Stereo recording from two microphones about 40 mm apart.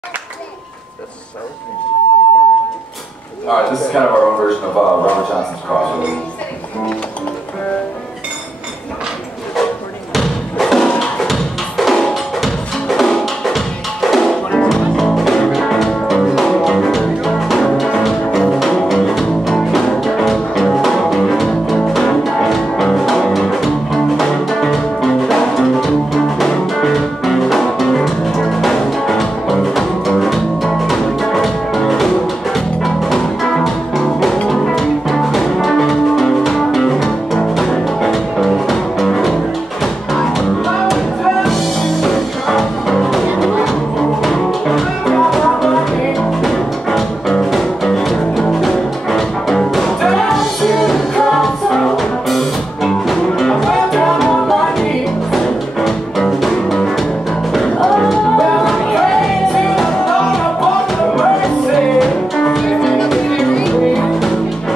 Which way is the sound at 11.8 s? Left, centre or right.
Centre.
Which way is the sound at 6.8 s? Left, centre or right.
Left.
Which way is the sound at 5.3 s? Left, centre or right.
Centre.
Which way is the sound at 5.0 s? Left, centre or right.
Left.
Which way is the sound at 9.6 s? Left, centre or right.
Centre.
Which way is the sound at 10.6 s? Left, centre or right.
Centre.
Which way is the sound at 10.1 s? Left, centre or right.
Centre.